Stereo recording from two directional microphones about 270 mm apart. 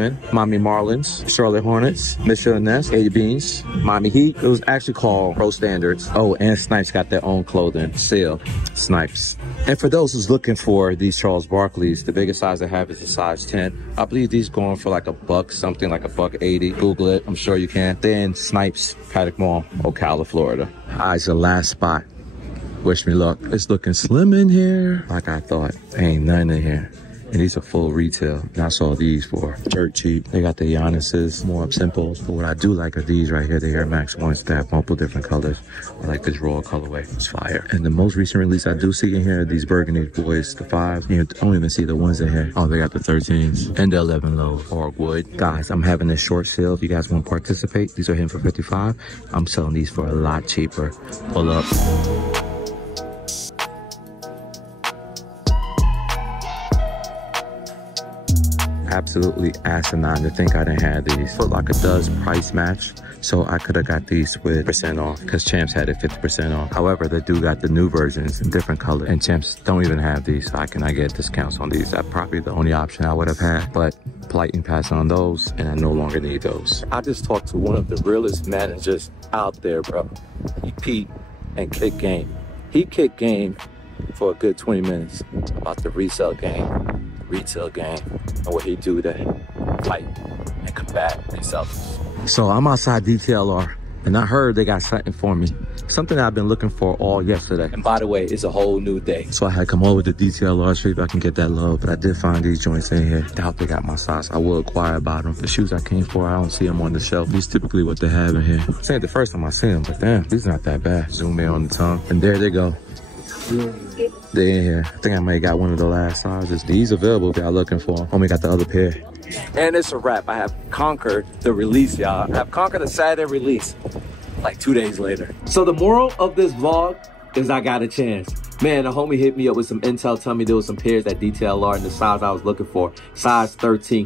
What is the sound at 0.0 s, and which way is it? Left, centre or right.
Speech, centre.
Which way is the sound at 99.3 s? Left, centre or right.
Centre.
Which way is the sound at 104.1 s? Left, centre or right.
Centre.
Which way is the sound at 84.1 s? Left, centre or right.
Centre.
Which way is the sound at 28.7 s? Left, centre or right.
Centre.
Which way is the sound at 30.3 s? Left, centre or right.
Centre.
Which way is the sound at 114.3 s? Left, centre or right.
Centre.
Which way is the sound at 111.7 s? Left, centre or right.
Centre.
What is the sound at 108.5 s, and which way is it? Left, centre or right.
Speech, centre.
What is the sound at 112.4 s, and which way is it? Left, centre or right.
Speech, centre.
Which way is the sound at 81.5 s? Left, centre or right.
Centre.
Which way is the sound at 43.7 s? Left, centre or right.
Centre.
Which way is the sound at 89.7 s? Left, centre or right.
Centre.